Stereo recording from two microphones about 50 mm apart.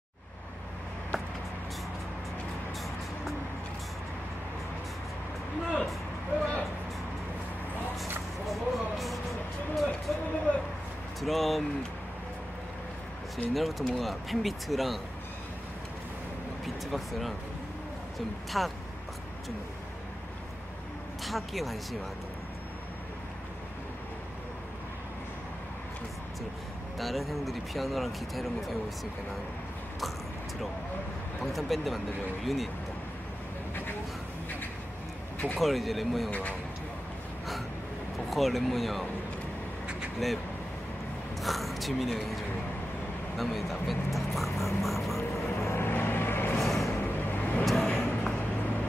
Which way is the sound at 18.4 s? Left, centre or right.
Centre.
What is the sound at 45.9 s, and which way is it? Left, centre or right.
Vehicle, left.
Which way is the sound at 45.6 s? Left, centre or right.
Left.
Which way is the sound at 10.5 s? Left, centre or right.
Left.